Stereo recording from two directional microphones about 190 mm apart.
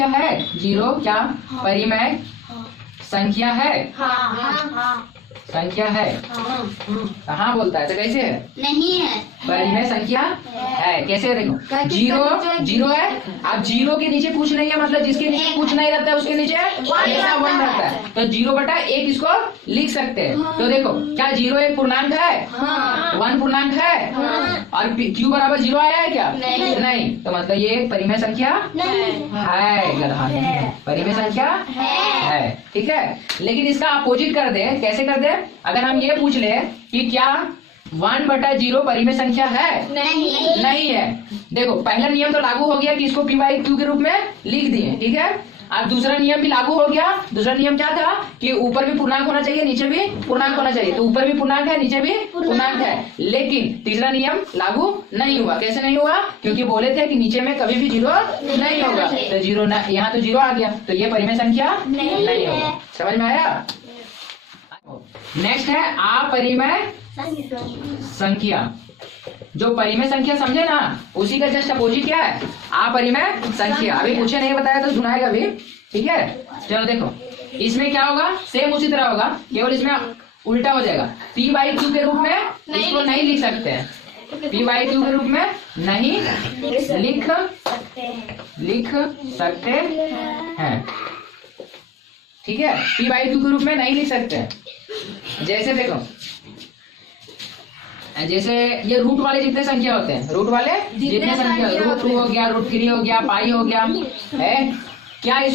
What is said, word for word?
है जीरो क्या हाँ। परिमेय हाँ। संख्या है हाँ, हाँ, हाँ। संख्या है हाँ, कहाँ बोलता है? तो कैसे है? नहीं है। परिमेय संख्या है, है। कैसे देखो जीरो जीरो है। अब जीरो के नीचे कुछ नहीं है, मतलब जिसके नीचे कुछ नहीं रहता है उसके नीचे हमेशा वन रहता है। तो जीरो बटा एक इसको लिख सकते हैं। तो देखो क्या जीरो एक पूर्णांक है? वन पूर्णांक है। और क्यू बराबर जीरो आया है क्या? नहीं। तो मतलब ये परिमेय संख्या है, गधा नहीं, परिमेय संख्या है। ठीक है, लेकिन इसका अपोजिट कर दे। कैसे कर दे? अगर हम ये पूछ ले कि क्या वन बटा जीरो परिमेय संख्या है? नहीं, नहीं है। देखो पहला नियम तो लागू हो गया कि इसको पी बाई क्यू के रूप में लिख दिए। ठीक है, अब दूसरा नियम भी लागू हो गया। दूसरा नियम क्या था कि ऊपर भी पूर्णांक होना चाहिए, नीचे भी पूर्णांक होना चाहिए। तो ऊपर भी पूर्णांक है, नीचे भी पूर्णांक है। लेकिन तीसरा नियम लागू नहीं हुआ। कैसे नहीं हुआ? क्योंकि बोले थे कि नीचे में कभी भी जीरो नहीं होगा। तो जीरो न, यहाँ तो जीरो आ गया, तो ये परिमेय संख्या नहीं होगा। समझ में आया? नेक्स्ट है अपरिमेय संख्या। जो परिमेय संख्या समझे ना, उसी का जस्ट अपोजिट क्या है? अपरिमेय संख्या। अभी पूछे नहीं बताया तो सुनाएगा अभी। ठीक है, चलो देखो इसमें क्या होगा, सेम उसी तरह होगा, केवल इसमें उल्टा हो जाएगा। पी बाई क्यू के रूप में इसको नहीं लिख सकते हैं, पी बाई क्यू के रूप में नहीं लिख लिख सकते हैं। ठीक है, पी बाई क्यू के रूप में नहीं लिख सकते हैं। जैसे देखो, जैसे ये रूट वाले जितने संख्या होते हैं, रूट वाले जितने संख्या, रूट टू हो गया, रूट थ्री हो गया, पाई हो गया है, क्या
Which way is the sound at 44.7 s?
15° left (ahead or behind).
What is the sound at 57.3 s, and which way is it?
A woman's voice, 15° left (ahead or behind).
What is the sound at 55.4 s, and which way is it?
A woman's voice, 15° left (ahead or behind).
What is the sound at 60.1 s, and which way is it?
A woman's voice, 15° left (ahead or behind).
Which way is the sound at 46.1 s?
Centre (ahead or behind).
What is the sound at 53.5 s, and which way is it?
A woman's voice, 15° left (ahead or behind).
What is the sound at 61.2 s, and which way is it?
A woman's voice, centre (ahead or behind).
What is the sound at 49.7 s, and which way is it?
A woman's voice, 15° left (ahead or behind).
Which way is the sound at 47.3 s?
15° left (ahead or behind).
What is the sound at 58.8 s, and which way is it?
A woman's voice, centre (ahead or behind).